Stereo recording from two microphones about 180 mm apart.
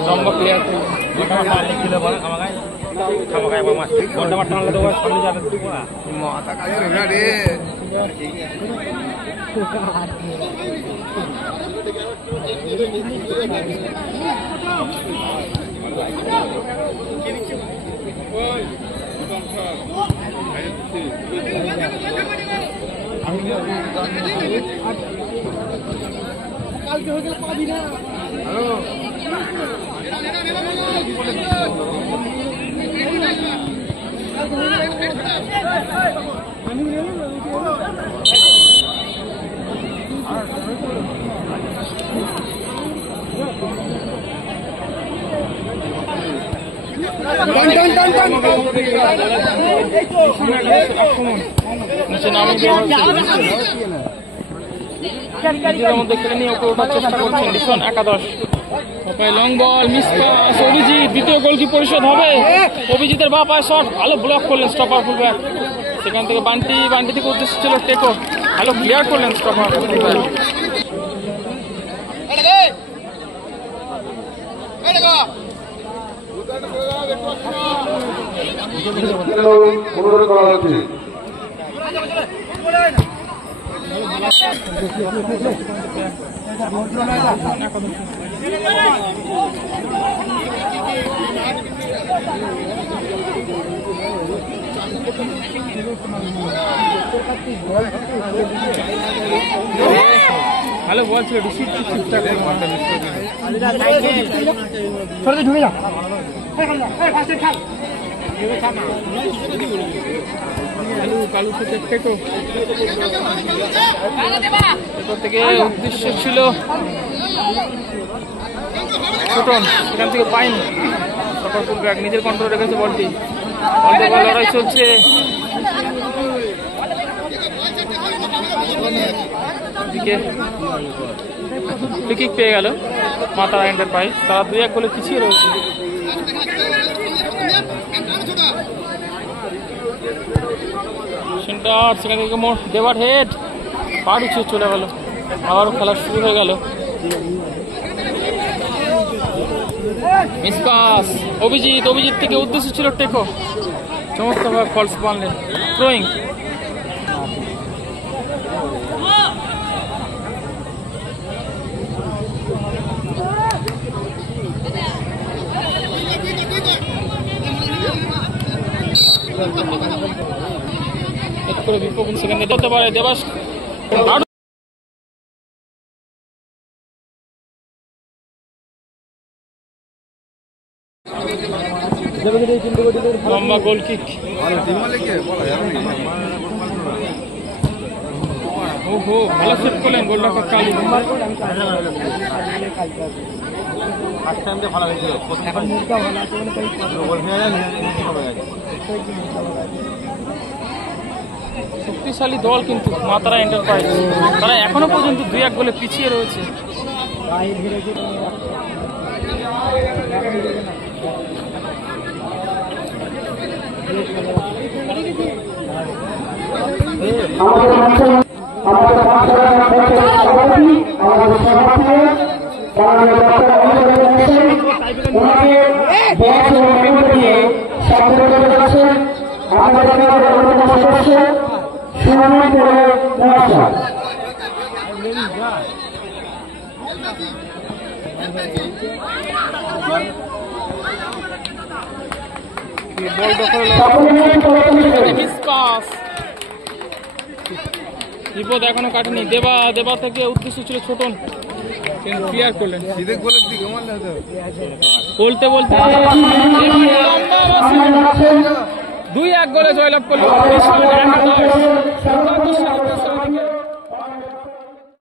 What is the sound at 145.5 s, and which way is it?
Speech, 30° right (ahead or behind).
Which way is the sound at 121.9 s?
10° right (ahead or behind).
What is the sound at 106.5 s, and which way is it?
Speech, 55° right (ahead or behind).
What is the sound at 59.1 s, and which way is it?
Speech, 70° right (ahead or behind).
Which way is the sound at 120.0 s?
15° right (ahead or behind).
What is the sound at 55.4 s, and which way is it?
Speech, 15° right (ahead or behind).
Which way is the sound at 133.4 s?
5° right (ahead or behind).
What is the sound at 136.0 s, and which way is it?
Chatter, 65° right (ahead or behind).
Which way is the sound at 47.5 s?
45° left (ahead or behind).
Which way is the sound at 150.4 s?
65° right (ahead or behind).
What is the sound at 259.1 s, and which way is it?
A man's voice, 90° right.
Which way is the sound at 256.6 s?
65° right (ahead or behind).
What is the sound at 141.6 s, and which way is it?
Speech, 35° right (ahead or behind).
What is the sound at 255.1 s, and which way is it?
Speech, 85° right.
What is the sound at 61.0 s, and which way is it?
Speech, 60° right (ahead or behind).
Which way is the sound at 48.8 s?
60° right (ahead or behind).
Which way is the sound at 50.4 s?
50° right (ahead or behind).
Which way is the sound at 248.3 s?
50° right (ahead or behind).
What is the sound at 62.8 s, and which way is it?
Speech, 50° right (ahead or behind).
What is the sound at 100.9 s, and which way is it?
Speech, 70° right (ahead or behind).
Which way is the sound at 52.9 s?
70° right (ahead or behind).